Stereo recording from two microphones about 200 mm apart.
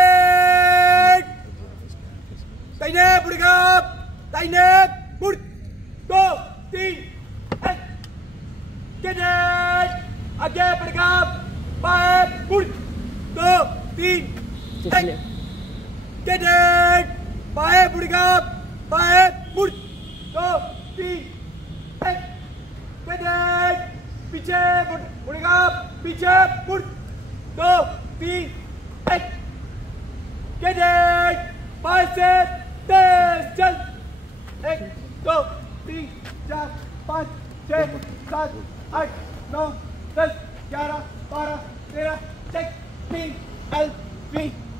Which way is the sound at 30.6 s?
10° right (ahead or behind).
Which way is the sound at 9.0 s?
10° right (ahead or behind).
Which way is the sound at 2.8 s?
15° right (ahead or behind).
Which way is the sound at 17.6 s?
15° right (ahead or behind).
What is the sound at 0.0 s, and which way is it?
Vehicle, 15° right (ahead or behind).